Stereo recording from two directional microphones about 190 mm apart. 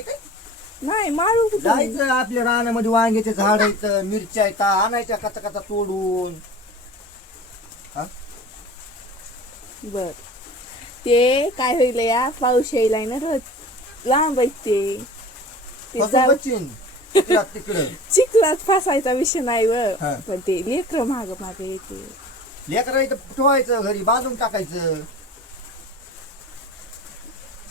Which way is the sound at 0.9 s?
25° left (ahead or behind).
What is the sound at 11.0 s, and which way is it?
Speech, 25° left (ahead or behind).